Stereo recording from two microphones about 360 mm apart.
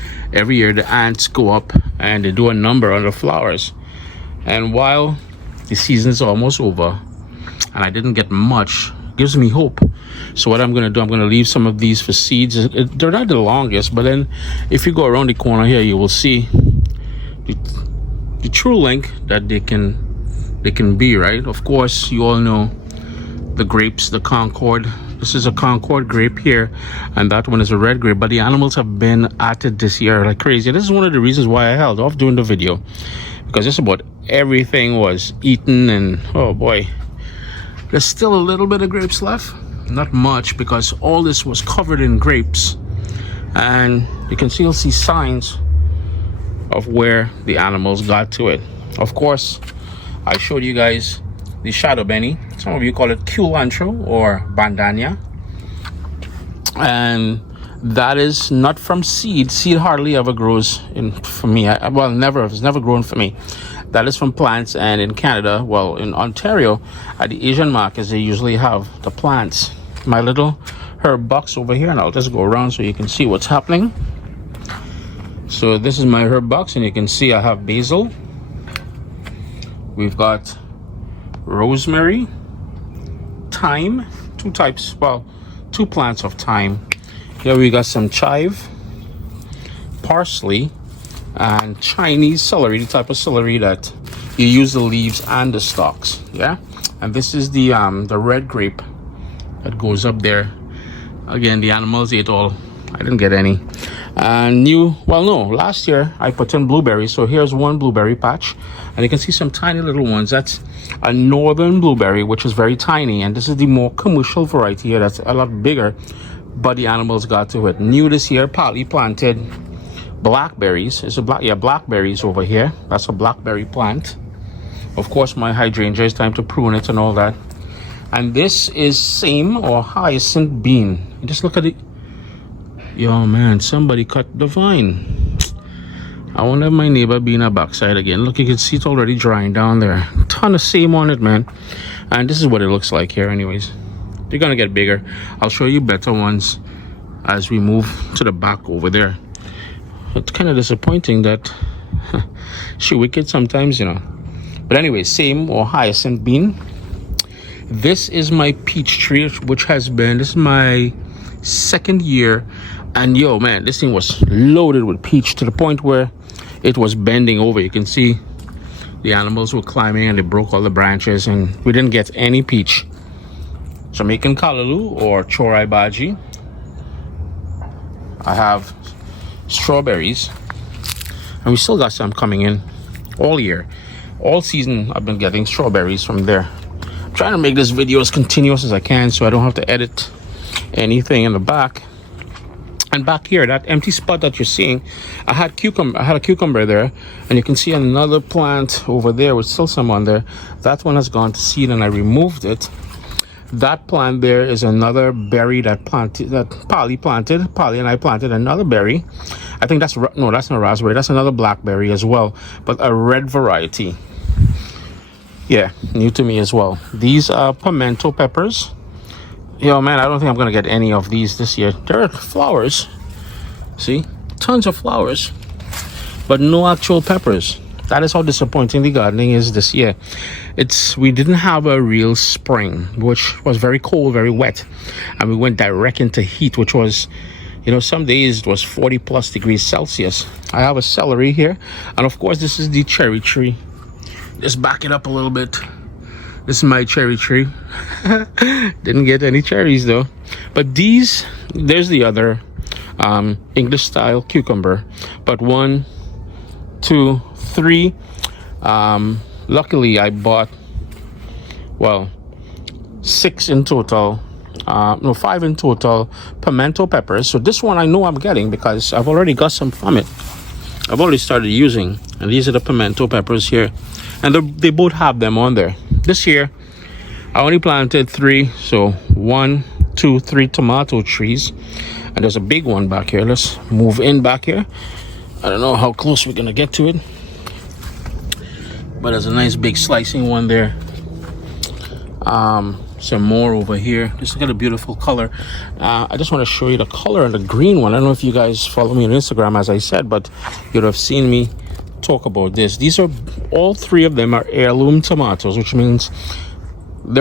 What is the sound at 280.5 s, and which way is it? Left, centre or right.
Speech, centre.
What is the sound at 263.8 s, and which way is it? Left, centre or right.
Speech, centre.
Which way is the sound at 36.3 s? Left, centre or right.
Left.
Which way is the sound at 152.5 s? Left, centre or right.
Centre.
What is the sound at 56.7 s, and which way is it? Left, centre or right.
Speech, centre.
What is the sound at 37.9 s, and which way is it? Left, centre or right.
Speech, centre.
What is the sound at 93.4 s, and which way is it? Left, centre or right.
Speech, centre.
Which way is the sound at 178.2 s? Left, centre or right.
Centre.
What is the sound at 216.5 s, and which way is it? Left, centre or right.
Speech, centre.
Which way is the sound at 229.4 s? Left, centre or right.
Left.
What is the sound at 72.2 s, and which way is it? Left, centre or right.
Speech, left.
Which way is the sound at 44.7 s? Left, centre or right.
Centre.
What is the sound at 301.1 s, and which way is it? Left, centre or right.
Speech, left.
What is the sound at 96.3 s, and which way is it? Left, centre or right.
Speech, centre.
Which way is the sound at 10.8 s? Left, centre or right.
Left.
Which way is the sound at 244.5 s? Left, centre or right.
Centre.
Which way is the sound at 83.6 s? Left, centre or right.
Centre.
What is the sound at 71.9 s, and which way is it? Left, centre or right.
Speech, centre.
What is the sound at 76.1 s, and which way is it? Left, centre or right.
Speech, left.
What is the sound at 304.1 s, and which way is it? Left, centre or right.
Speech, centre.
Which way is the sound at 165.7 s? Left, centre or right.
Centre.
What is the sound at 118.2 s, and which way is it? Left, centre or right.
Speech, centre.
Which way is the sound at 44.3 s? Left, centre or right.
Left.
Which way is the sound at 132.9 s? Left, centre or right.
Centre.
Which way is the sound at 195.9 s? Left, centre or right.
Centre.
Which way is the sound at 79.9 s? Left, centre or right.
Left.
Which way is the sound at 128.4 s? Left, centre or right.
Left.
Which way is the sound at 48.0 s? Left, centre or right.
Left.